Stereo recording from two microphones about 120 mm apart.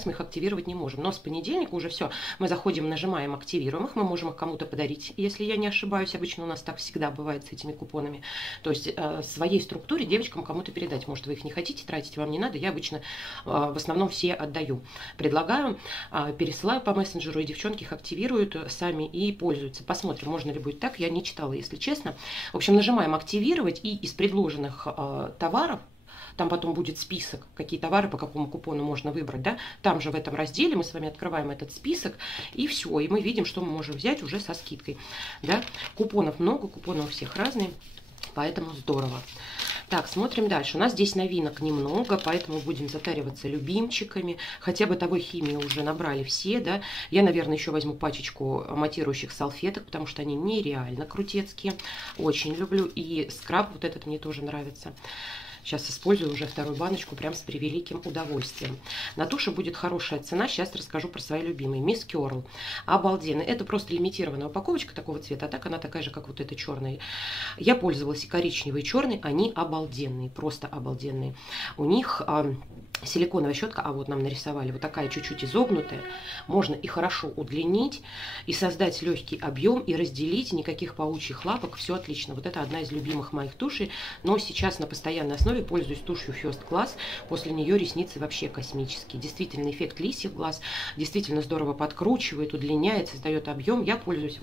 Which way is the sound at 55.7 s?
Centre (ahead or behind).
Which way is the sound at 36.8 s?
10° right (ahead or behind).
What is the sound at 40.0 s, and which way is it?
Speech, 5° left (ahead or behind).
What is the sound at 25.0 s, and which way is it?
Speech, 15° right (ahead or behind).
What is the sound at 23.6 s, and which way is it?
Speech, 5° right (ahead or behind).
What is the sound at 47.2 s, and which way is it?
Speech, centre (ahead or behind).